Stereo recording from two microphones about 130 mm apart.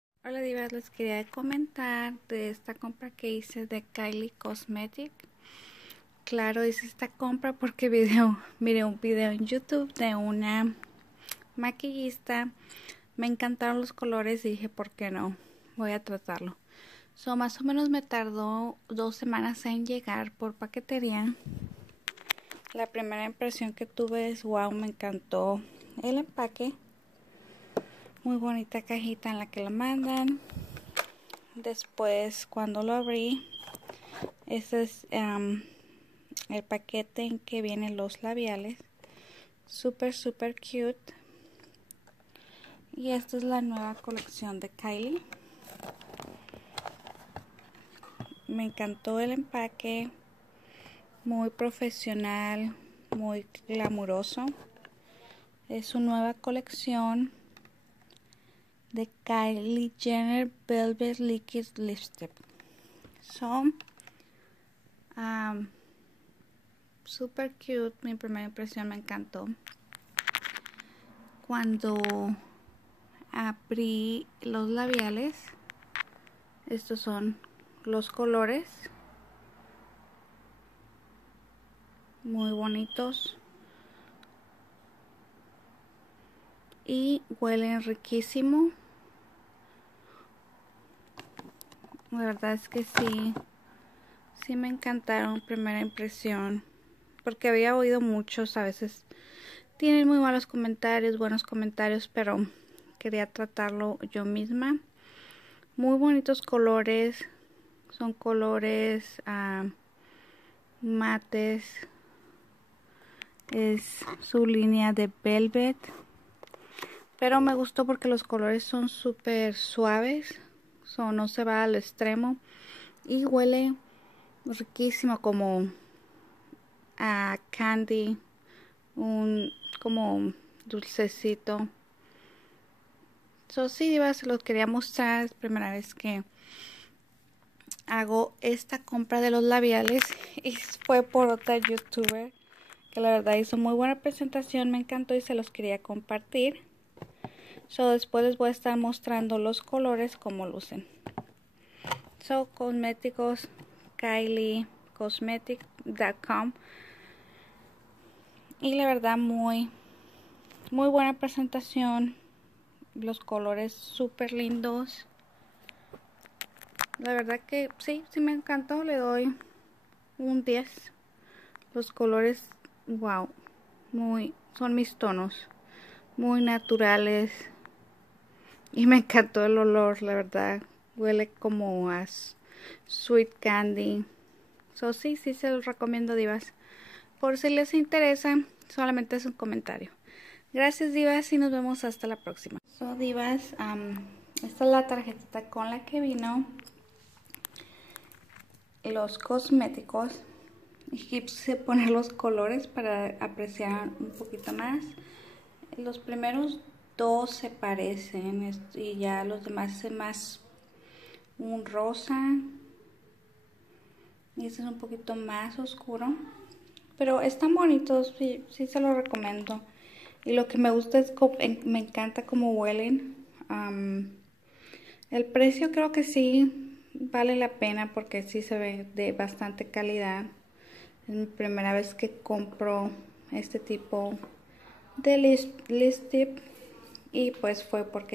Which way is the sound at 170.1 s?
5° left (ahead or behind).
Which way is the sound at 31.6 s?
5° left (ahead or behind).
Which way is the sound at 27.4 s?
20° left (ahead or behind).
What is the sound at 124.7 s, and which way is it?
Speech, 25° left (ahead or behind).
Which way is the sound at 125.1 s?
10° left (ahead or behind).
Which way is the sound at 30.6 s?
30° left (ahead or behind).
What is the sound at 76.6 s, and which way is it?
Speech, 15° left (ahead or behind).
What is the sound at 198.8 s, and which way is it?
A woman's voice, 10° left (ahead or behind).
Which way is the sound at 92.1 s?
15° left (ahead or behind).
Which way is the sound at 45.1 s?
40° left (ahead or behind).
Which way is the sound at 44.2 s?
25° right (ahead or behind).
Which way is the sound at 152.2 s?
Centre (ahead or behind).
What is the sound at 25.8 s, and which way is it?
Speech, 15° left (ahead or behind).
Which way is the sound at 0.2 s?
Centre (ahead or behind).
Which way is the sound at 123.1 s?
25° left (ahead or behind).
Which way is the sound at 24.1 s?
5° left (ahead or behind).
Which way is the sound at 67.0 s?
Centre (ahead or behind).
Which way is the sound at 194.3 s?
15° left (ahead or behind).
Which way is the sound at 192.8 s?
15° left (ahead or behind).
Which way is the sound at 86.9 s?
5° left (ahead or behind).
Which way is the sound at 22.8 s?
Centre (ahead or behind).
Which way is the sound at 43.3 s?
10° right (ahead or behind).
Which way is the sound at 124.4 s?
45° left (ahead or behind).